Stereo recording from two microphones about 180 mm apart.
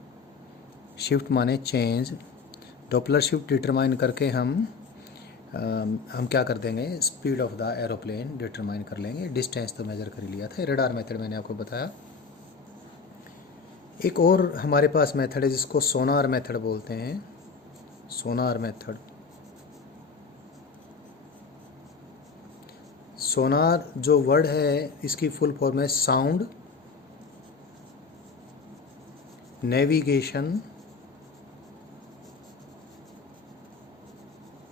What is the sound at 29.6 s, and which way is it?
Speech, 60° left (ahead or behind).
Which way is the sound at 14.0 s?
55° left (ahead or behind).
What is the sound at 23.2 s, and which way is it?
Speech, 60° left (ahead or behind).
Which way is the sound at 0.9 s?
65° left (ahead or behind).